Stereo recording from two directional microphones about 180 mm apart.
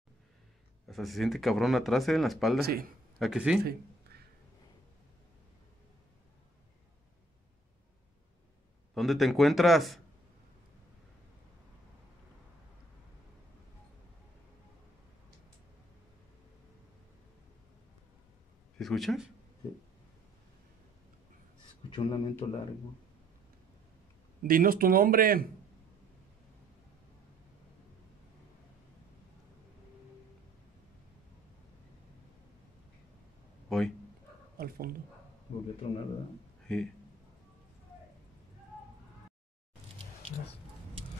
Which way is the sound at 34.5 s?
55° right (ahead or behind).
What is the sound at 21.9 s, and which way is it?
Speech, 30° left (ahead or behind).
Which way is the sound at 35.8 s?
35° left (ahead or behind).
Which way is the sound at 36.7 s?
5° left (ahead or behind).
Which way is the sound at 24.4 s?
50° right (ahead or behind).